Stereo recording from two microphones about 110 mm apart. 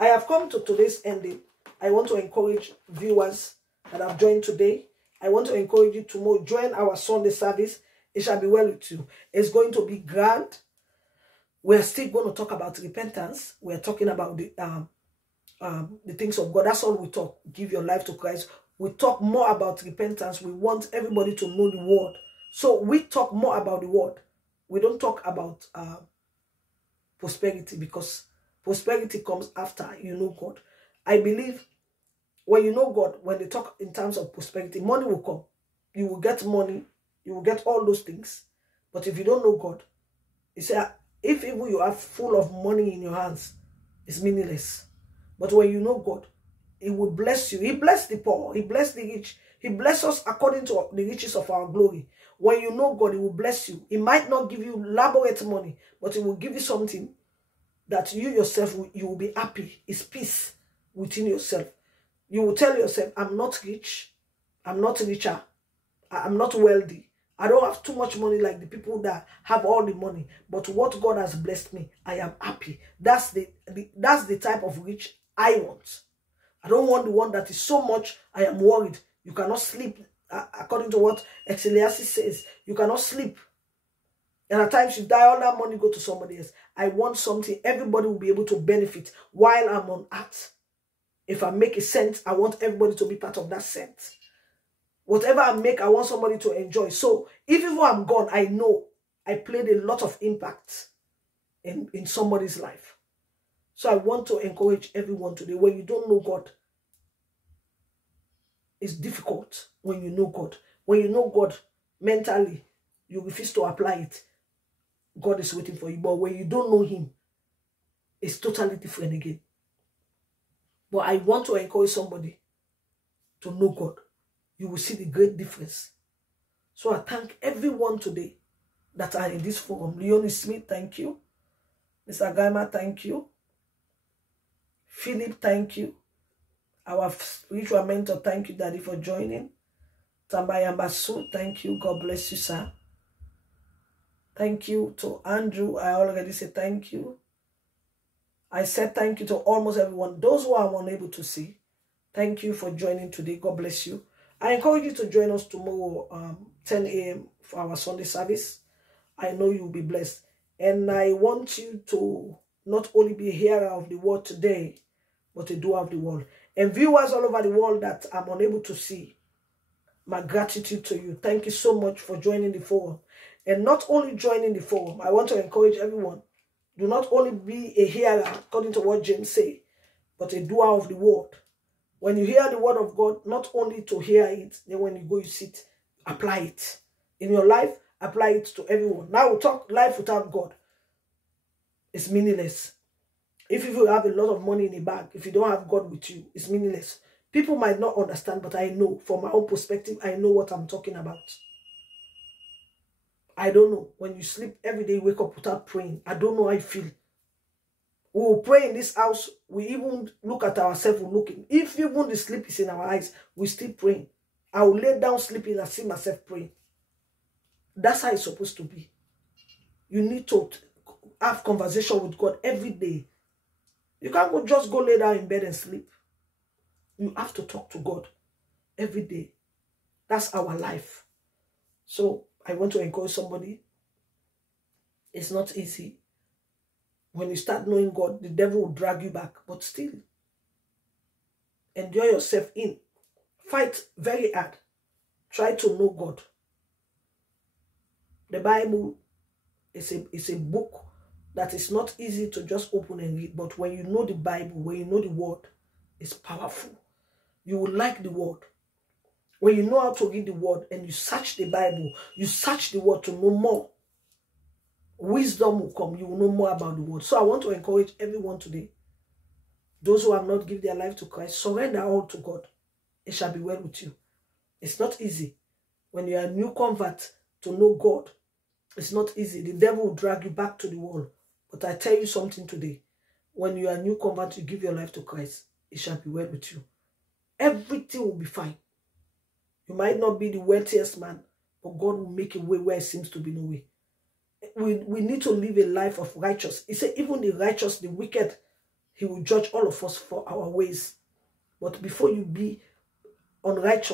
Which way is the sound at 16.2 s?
15° right (ahead or behind).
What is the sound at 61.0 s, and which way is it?
Speech, 10° right (ahead or behind).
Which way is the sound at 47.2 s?
15° right (ahead or behind).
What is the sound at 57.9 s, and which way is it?
Speech, 15° right (ahead or behind).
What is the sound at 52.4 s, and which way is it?
Speech, 15° right (ahead or behind).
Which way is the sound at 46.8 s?
15° right (ahead or behind).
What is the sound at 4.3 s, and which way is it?
Speech, 10° right (ahead or behind).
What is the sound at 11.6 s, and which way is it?
Speech, 15° right (ahead or behind).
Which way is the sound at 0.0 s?
15° right (ahead or behind).